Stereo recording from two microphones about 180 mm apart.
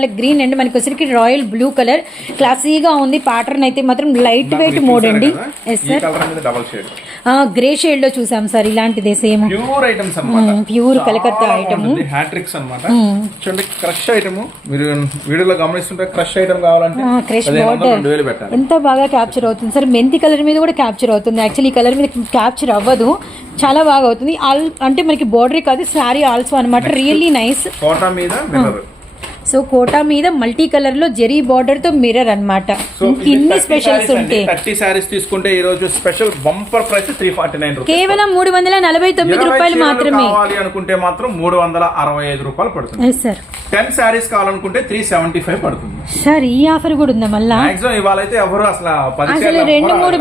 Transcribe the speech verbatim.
Green అండి మనకి వచ్చరికి రాయల్ బ్లూ కలర్ క్లాసీగా ఉంది. ప్యాటర్న్ అయితే మాత్రం లైట్ వెయిట్ మోడ్ అండి. ఎస్ సార్, గ్రే షేడ్ లో చూసాం సార్ ఇలాంటిదే సేమ్ ప్యూర్ ఐటమ్స్ అన్నమాట. ప్యూర్ కలకత్తా ఐటమ్ హ్యాట్రిక్స్ అన్నమాట. చూడండి క్రష్ ఐటమ్, మీరు వీడియోలో గమనిస్తుంటే క్రష్ ఐటమ్ కావాలంటే క్రష్ బార్డర్ ఎంత బాగా క్యాప్చర్ అవుతుంది సార్. మెంతి కలర్ మీద కూడా క్యాప్చర్ అవుతుంది. యాక్చువల్లీ ఈ కలర్ మీద క్యాప్చర్ అవ్వదు, చాలా బాగా అవుతుంది. ఆల్ అంటే మనకి బోర్డర్ కాదు, శారీ ఆల్సో అనమాట. Really nice. కోటా మీద మిర్రర్, సో కోటా మీద మల్టీ కలర్ లో జెరీ బార్డర్ తో మిర్రర్ అన్నమాట. ఇన్ని స్పెషల్స్ ఉంటాయి. థర్టీ సారీస్ తీసుకుంటే ఈ రోజు special bumper price three forty nine rupees, కేవలం మూడు వందల నలభై తొమ్మిది రూపాయలు మాత్రమే. కావాలి అనుకుంటే మాత్రం మూడు వందల అరవై ఐదు రూపాయలు పడుతుంది సార్. టెన్ సారీస్ కావాలనుకుంటే త్రీ సెవెంటీ ఫైవ్ పడుతుంది సార్. ఈ ఆఫర్ కూడా ఉందా మళ్ళీ? మాక్సిమం ఇవాళ అయితే ఎవరు అసలు రెండు మూడు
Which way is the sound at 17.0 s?
Centre (ahead or behind).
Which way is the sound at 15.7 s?
5° left (ahead or behind).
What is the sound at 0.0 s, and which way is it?
A woman's voice, centre (ahead or behind).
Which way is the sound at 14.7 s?
20° left (ahead or behind).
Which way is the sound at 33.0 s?
15° left (ahead or behind).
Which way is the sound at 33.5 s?
Centre (ahead or behind).